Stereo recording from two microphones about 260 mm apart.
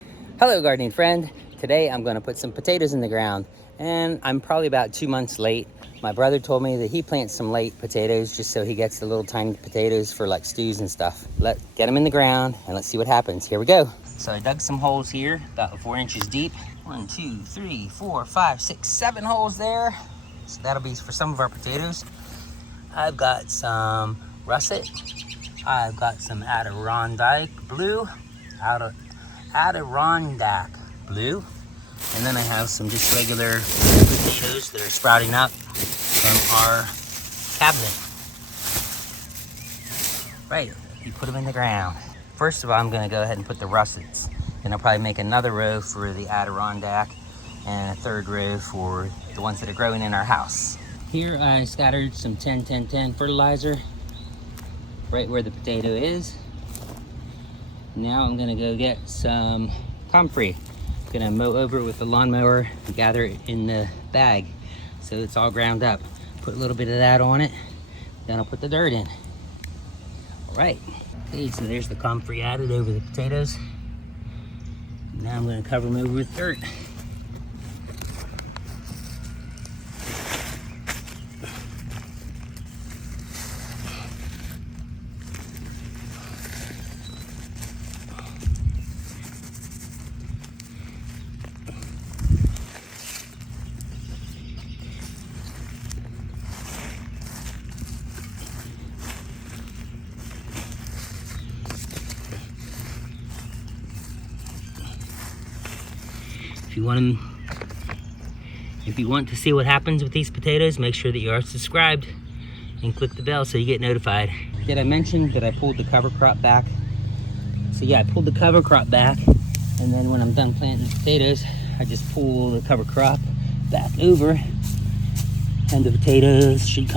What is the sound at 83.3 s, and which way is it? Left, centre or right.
Boat, centre.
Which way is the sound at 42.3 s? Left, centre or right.
Centre.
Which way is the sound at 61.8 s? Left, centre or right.
Left.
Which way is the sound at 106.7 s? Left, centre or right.
Centre.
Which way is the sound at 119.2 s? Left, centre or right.
Centre.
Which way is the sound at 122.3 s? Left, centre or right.
Right.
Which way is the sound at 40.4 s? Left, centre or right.
Centre.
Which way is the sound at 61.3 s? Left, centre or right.
Left.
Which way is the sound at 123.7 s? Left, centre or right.
Centre.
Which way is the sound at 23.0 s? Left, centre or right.
Centre.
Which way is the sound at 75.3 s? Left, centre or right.
Centre.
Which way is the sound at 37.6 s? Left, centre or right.
Centre.